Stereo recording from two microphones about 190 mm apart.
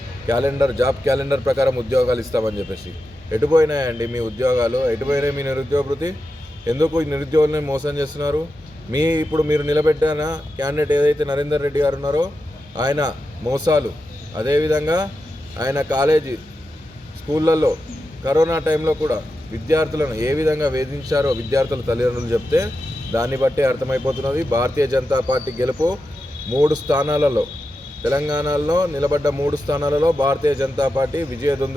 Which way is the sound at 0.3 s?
20° right (ahead or behind).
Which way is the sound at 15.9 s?
20° right (ahead or behind).